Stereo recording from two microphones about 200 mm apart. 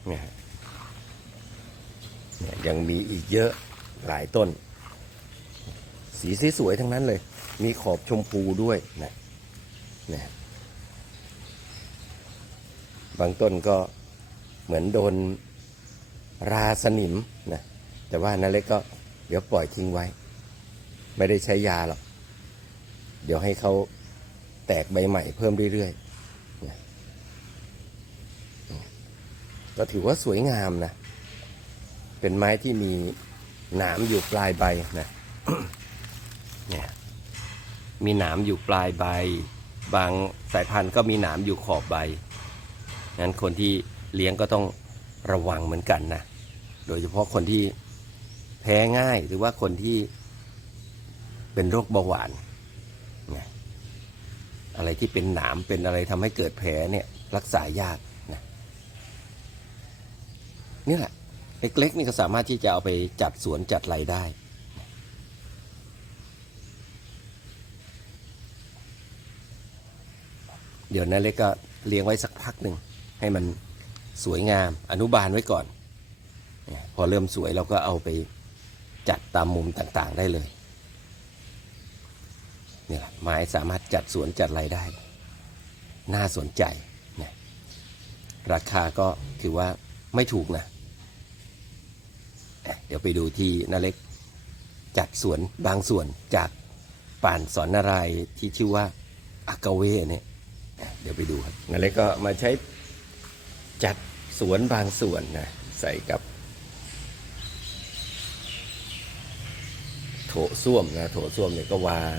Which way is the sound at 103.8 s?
5° right (ahead or behind).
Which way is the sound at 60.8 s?
15° right (ahead or behind).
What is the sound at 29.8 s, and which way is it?
Speech, 15° right (ahead or behind).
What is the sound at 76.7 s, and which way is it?
Speech, 20° right (ahead or behind).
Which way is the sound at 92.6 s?
20° right (ahead or behind).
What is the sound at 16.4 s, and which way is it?
Speech, 15° right (ahead or behind).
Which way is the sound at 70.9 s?
20° right (ahead or behind).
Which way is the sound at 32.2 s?
15° right (ahead or behind).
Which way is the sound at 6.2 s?
15° right (ahead or behind).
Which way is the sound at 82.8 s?
15° right (ahead or behind).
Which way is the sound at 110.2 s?
10° right (ahead or behind).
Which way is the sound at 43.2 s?
10° right (ahead or behind).